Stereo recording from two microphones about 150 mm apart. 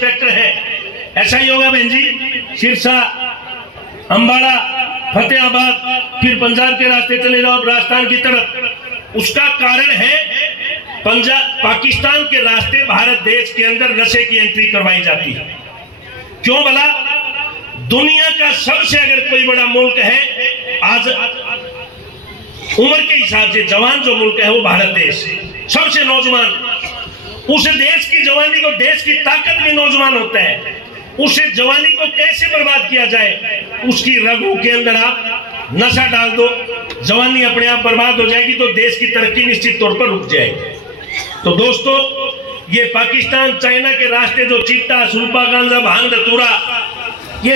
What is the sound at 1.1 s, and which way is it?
A man's voice, 25° left (ahead or behind).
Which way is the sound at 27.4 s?
25° left (ahead or behind).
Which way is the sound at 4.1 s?
25° left (ahead or behind).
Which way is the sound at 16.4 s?
25° left (ahead or behind).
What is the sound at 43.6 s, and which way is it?
A man's voice, 25° left (ahead or behind).